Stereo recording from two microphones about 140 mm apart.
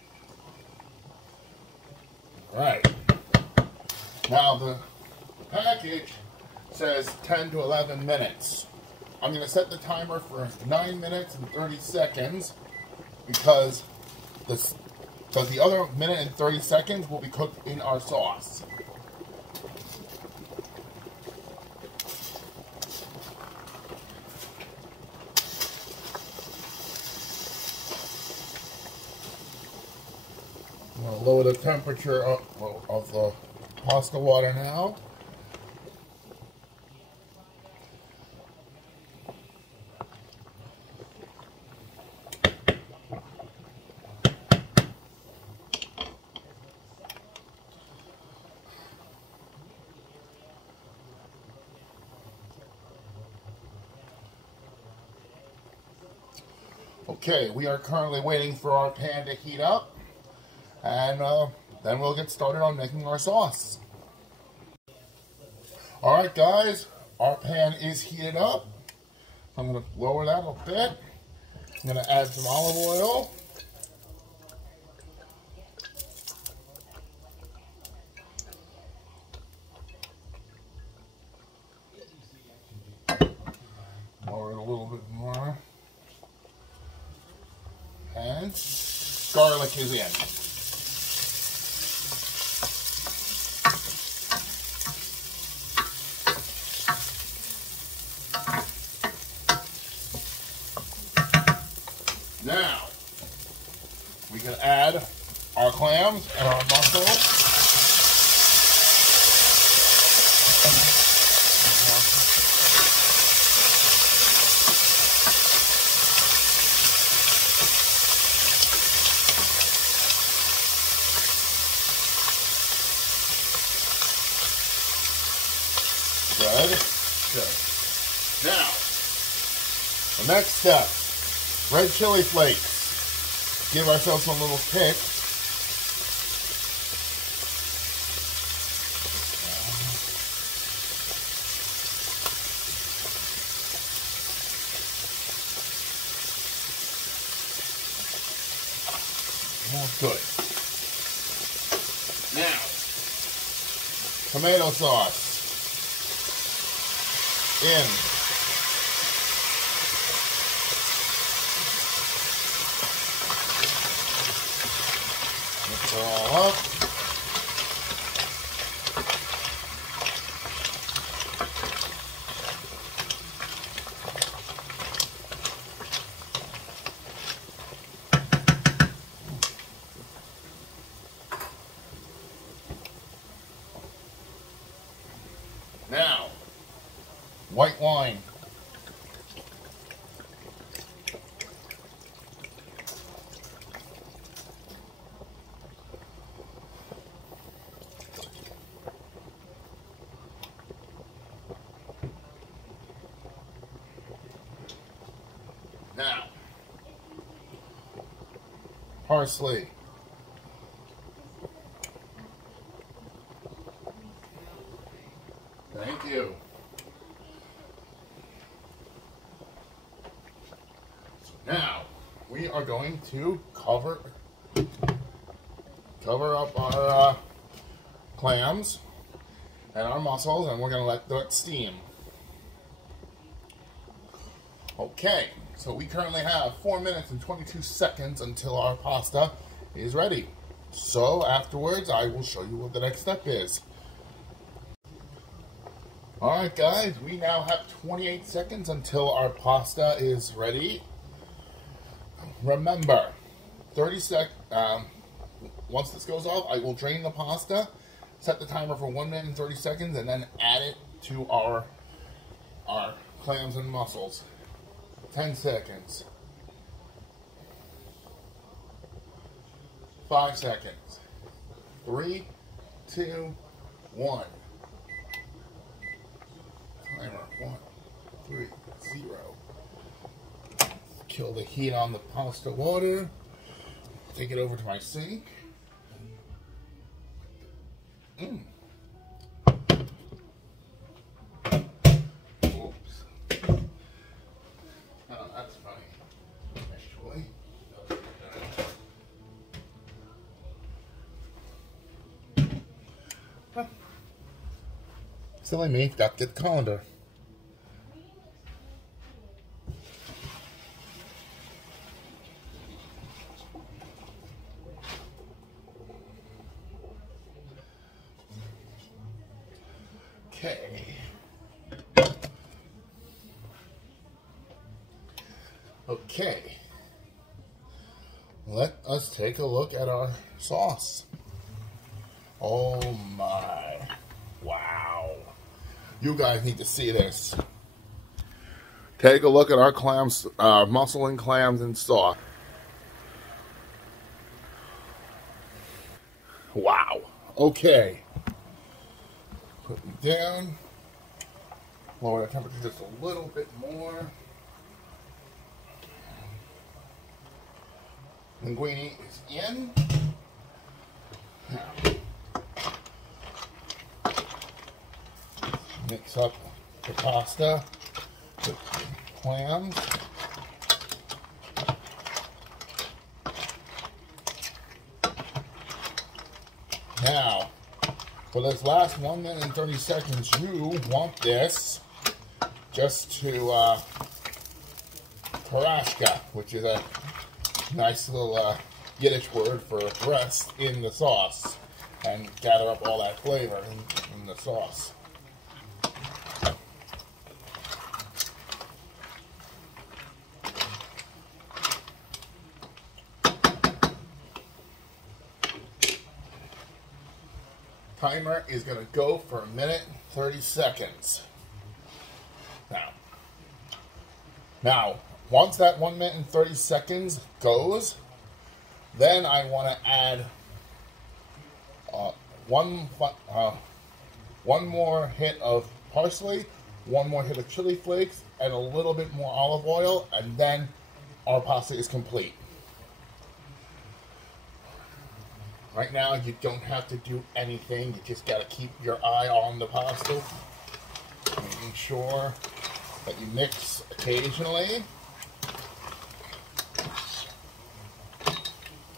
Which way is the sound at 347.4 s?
35° right (ahead or behind).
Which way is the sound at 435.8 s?
30° right (ahead or behind).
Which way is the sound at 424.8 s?
25° right (ahead or behind).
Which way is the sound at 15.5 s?
25° right (ahead or behind).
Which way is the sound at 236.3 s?
25° right (ahead or behind).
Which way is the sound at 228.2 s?
30° right (ahead or behind).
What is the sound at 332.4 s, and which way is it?
Speech, 30° right (ahead or behind).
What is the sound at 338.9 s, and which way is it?
Speech, centre (ahead or behind).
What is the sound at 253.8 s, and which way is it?
A man's voice, 30° right (ahead or behind).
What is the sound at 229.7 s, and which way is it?
Speech, 30° right (ahead or behind).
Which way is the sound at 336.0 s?
30° right (ahead or behind).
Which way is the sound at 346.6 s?
10° right (ahead or behind).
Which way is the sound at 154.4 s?
30° right (ahead or behind).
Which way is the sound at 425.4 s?
25° right (ahead or behind).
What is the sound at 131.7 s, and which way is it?
Speech, 35° right (ahead or behind).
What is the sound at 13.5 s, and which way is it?
Speech, 35° right (ahead or behind).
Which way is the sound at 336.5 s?
50° right (ahead or behind).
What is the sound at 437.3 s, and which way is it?
Speech, 30° right (ahead or behind).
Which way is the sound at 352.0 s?
25° right (ahead or behind).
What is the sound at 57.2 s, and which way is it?
Speech, 30° right (ahead or behind).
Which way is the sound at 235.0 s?
35° right (ahead or behind).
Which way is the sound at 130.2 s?
20° right (ahead or behind).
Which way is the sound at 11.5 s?
30° right (ahead or behind).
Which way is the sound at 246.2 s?
30° right (ahead or behind).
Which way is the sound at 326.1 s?
30° right (ahead or behind).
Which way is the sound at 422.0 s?
25° right (ahead or behind).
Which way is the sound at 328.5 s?
30° right (ahead or behind).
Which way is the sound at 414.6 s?
25° right (ahead or behind).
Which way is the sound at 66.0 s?
30° right (ahead or behind).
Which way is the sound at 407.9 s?
30° right (ahead or behind).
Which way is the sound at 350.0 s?
45° right (ahead or behind).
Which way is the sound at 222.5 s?
20° right (ahead or behind).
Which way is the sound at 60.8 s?
30° right (ahead or behind).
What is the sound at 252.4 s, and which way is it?
Speech, 35° right (ahead or behind).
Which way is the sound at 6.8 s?
20° right (ahead or behind).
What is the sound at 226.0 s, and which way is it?
Speech, 30° right (ahead or behind).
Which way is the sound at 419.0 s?
25° right (ahead or behind).